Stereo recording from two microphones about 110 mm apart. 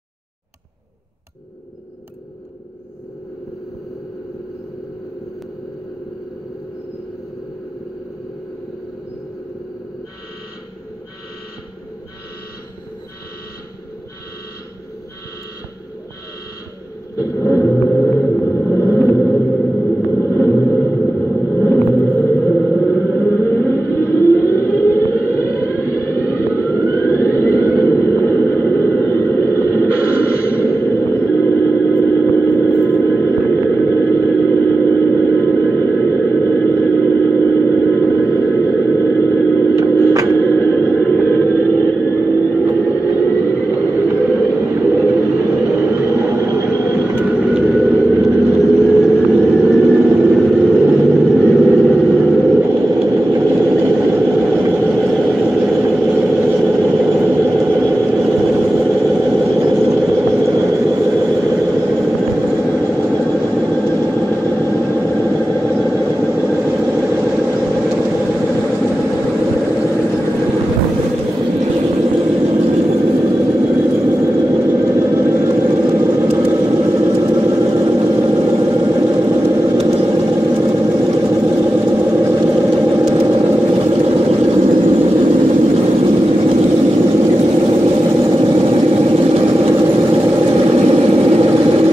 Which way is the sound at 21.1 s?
15° left (ahead or behind).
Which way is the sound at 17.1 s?
25° left (ahead or behind).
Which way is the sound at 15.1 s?
30° left (ahead or behind).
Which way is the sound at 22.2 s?
20° left (ahead or behind).